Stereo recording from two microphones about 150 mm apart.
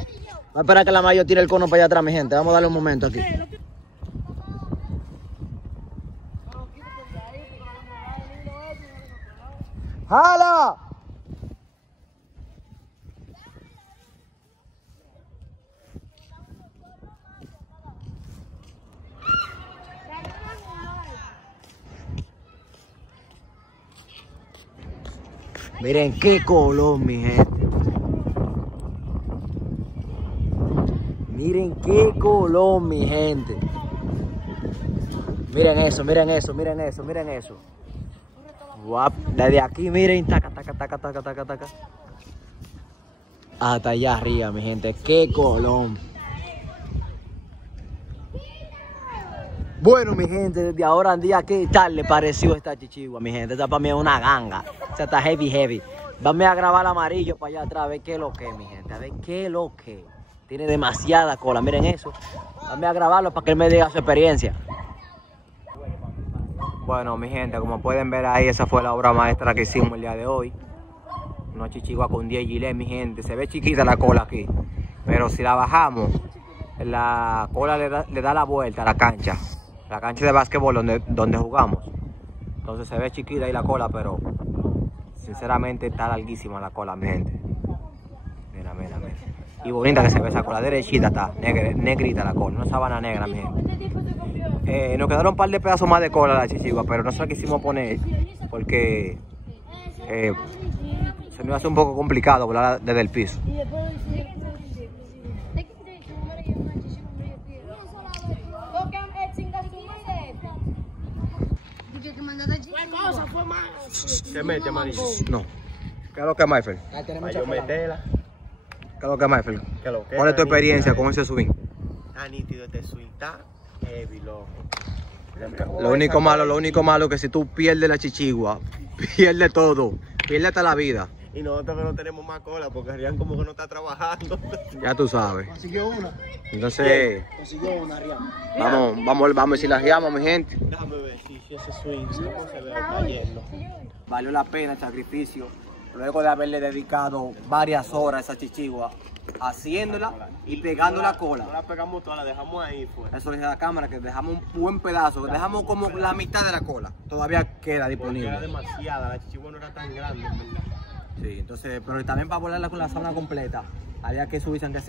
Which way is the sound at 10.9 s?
5° right (ahead or behind).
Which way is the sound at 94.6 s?
10° right (ahead or behind).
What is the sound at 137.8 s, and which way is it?
A child's voice, 35° left (ahead or behind).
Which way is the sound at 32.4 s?
30° right (ahead or behind).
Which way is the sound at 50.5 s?
10° right (ahead or behind).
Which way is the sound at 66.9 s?
10° right (ahead or behind).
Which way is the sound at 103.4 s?
Centre (ahead or behind).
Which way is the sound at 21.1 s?
50° left (ahead or behind).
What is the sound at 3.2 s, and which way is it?
Speech, 70° left (ahead or behind).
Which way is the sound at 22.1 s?
50° left (ahead or behind).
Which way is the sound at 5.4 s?
Centre (ahead or behind).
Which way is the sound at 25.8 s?
15° right (ahead or behind).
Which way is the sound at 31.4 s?
10° right (ahead or behind).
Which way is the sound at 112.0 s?
25° left (ahead or behind).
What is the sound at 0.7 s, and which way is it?
Speech, 30° right (ahead or behind).